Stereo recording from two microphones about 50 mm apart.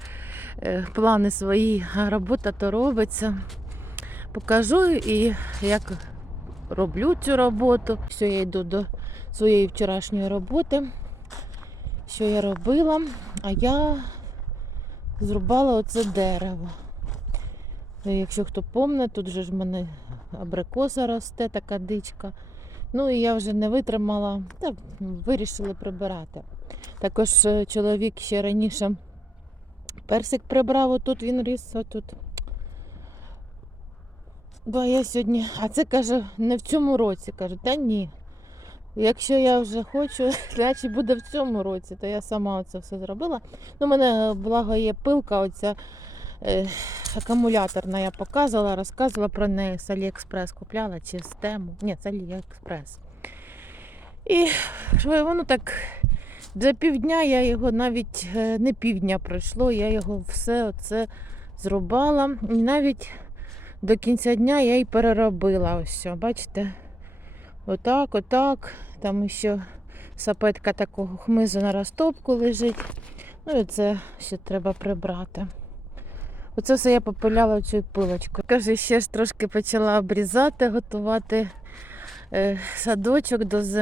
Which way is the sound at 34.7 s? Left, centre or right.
Right.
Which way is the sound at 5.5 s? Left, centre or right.
Right.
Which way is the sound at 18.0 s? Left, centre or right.
Right.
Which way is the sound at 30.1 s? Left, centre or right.
Right.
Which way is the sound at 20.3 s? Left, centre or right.
Right.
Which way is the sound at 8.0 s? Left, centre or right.
Right.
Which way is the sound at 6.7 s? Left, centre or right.
Right.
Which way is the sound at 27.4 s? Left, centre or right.
Right.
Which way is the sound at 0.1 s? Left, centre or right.
Right.